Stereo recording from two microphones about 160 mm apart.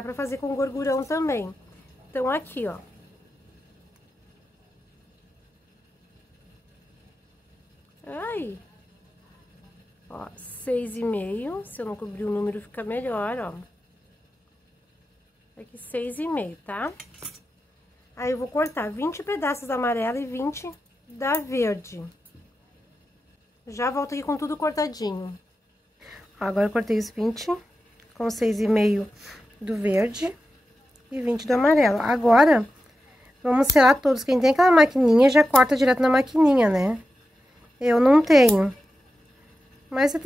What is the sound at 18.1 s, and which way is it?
A woman's voice, 20° left (ahead or behind).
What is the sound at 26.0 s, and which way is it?
Speech, centre (ahead or behind).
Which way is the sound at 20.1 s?
15° left (ahead or behind).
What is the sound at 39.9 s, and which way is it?
Speech, centre (ahead or behind).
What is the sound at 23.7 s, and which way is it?
A woman's voice, 20° left (ahead or behind).